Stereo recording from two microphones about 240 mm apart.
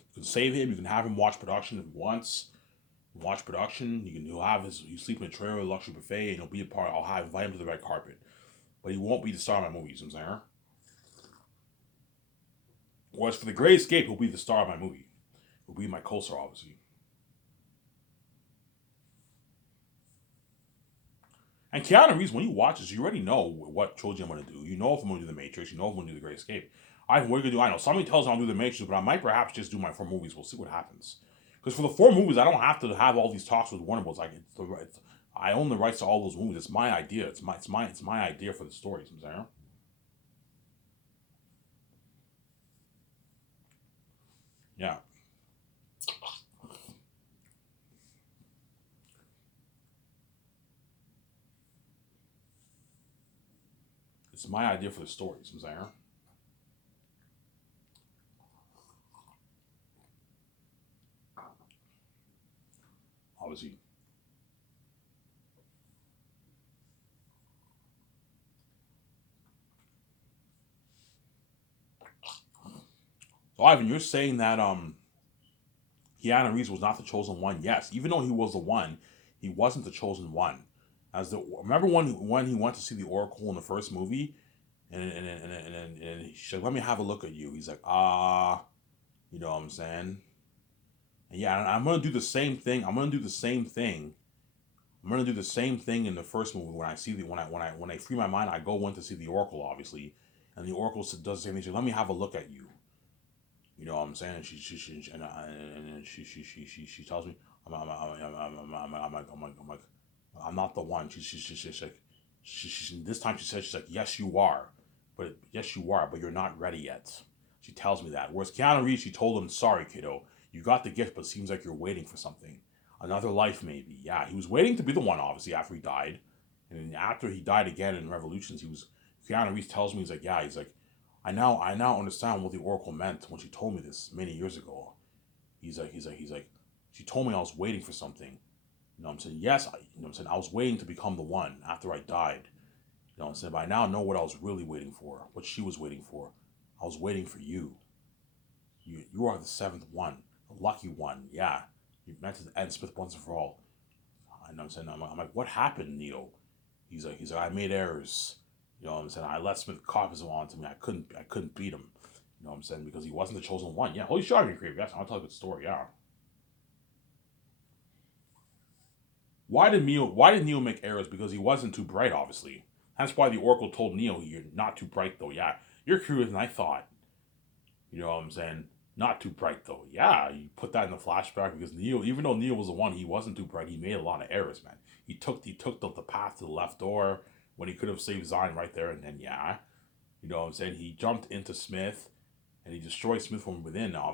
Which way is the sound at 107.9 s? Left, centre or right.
Left.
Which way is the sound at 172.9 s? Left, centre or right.
Left.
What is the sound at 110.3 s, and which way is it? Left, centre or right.
Speech, left.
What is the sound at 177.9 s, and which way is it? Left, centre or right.
Speech, left.